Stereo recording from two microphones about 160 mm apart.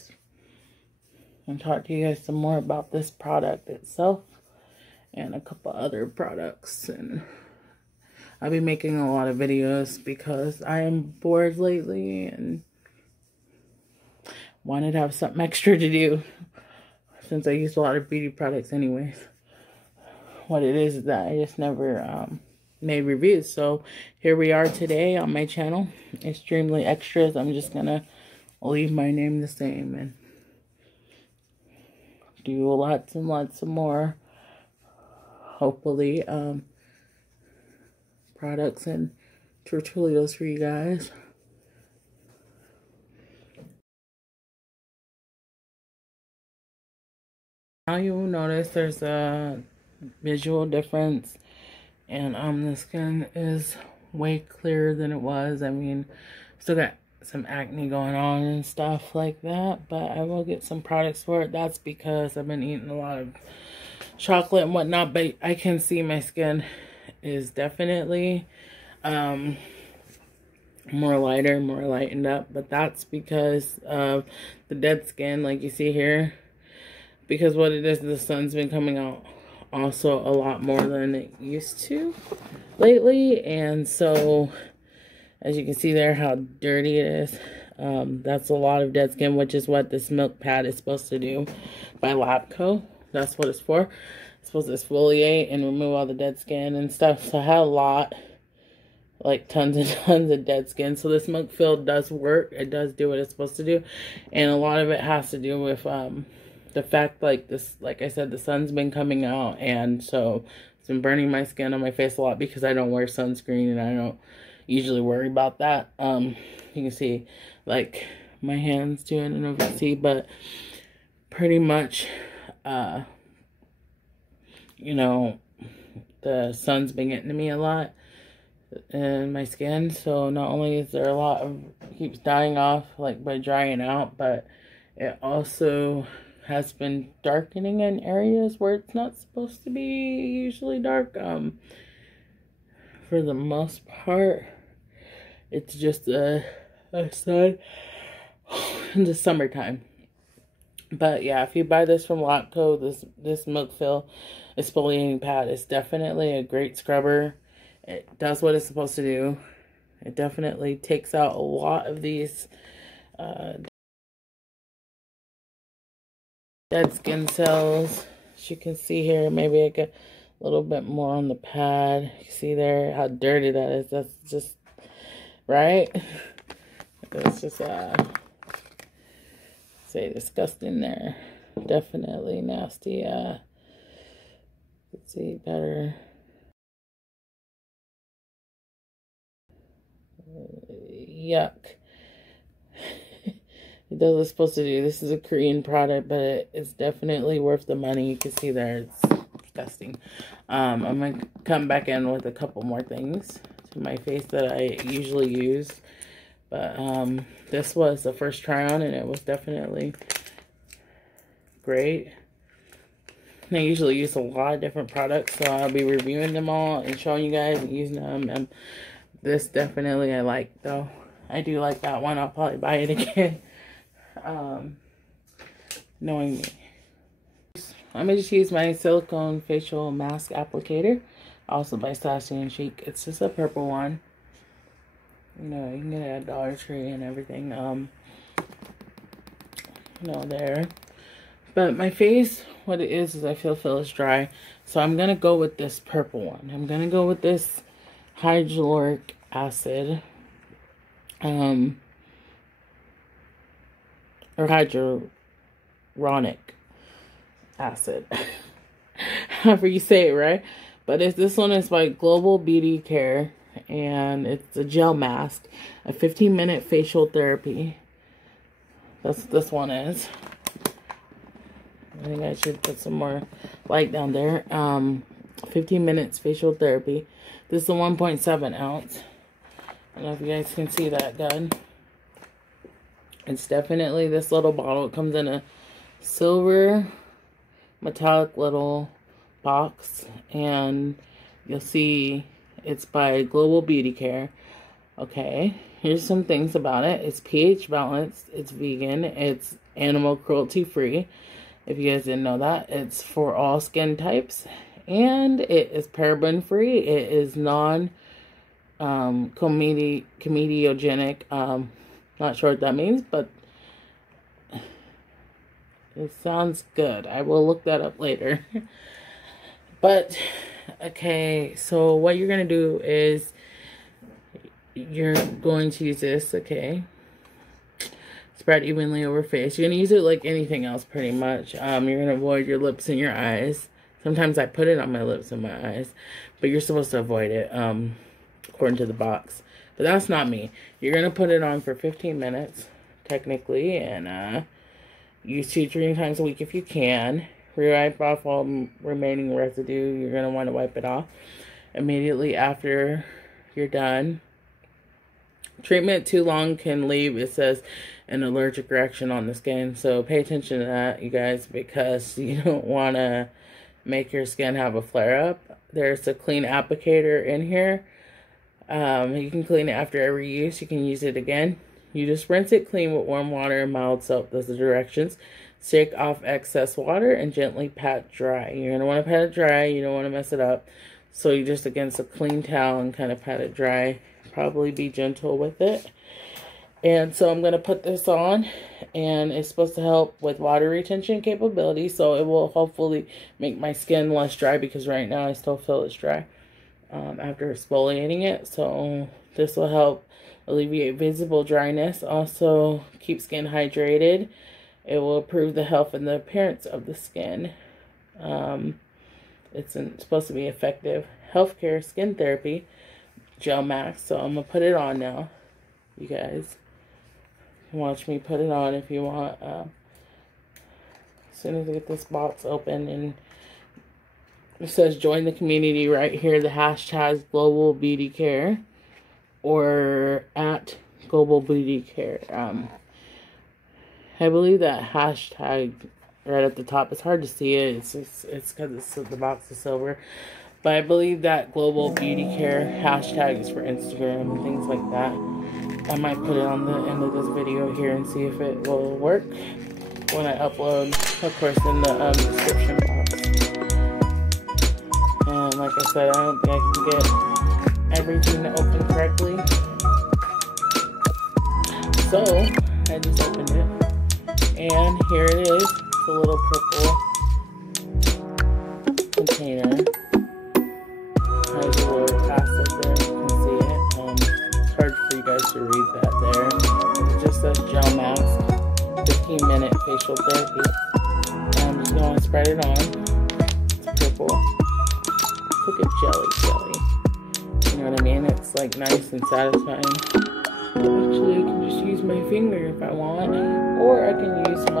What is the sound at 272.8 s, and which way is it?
Speech, 10° right (ahead or behind).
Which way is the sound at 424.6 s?
5° right (ahead or behind).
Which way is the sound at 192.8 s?
15° right (ahead or behind).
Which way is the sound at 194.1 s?
15° right (ahead or behind).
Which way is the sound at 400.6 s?
10° right (ahead or behind).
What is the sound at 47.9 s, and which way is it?
Speech, centre (ahead or behind).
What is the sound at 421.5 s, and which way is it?
Speech, 10° right (ahead or behind).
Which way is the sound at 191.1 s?
10° right (ahead or behind).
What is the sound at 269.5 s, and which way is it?
Speech, 5° right (ahead or behind).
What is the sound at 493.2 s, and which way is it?
Speech, 5° right (ahead or behind).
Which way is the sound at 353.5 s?
5° right (ahead or behind).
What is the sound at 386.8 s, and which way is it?
Speech, 5° right (ahead or behind).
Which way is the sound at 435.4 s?
15° right (ahead or behind).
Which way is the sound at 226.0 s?
Centre (ahead or behind).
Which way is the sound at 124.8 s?
Centre (ahead or behind).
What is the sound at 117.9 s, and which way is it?
Speech, 5° right (ahead or behind).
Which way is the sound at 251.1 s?
10° right (ahead or behind).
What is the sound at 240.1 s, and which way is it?
Speech, 5° right (ahead or behind).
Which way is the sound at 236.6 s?
15° right (ahead or behind).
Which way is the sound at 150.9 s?
5° right (ahead or behind).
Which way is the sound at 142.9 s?
Centre (ahead or behind).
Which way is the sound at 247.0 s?
5° right (ahead or behind).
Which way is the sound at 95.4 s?
10° right (ahead or behind).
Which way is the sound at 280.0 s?
10° right (ahead or behind).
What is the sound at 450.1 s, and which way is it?
Music, 5° right (ahead or behind).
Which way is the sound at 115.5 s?
35° left (ahead or behind).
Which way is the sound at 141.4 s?
Centre (ahead or behind).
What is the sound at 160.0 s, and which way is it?
Speech, 5° right (ahead or behind).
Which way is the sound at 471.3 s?
Centre (ahead or behind).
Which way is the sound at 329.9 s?
Centre (ahead or behind).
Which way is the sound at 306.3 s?
15° right (ahead or behind).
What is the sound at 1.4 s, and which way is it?
Speech, centre (ahead or behind).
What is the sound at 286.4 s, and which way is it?
Speech, 10° right (ahead or behind).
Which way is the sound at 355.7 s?
5° right (ahead or behind).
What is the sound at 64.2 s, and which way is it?
Speech, centre (ahead or behind).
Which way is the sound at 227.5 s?
Centre (ahead or behind).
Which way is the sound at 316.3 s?
15° right (ahead or behind).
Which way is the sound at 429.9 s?
10° right (ahead or behind).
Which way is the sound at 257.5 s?
15° right (ahead or behind).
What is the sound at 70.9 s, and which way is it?
Speech, centre (ahead or behind).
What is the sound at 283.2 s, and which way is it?
Speech, centre (ahead or behind).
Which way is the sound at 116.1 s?
5° right (ahead or behind).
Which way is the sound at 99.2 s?
10° right (ahead or behind).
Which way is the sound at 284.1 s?
Centre (ahead or behind).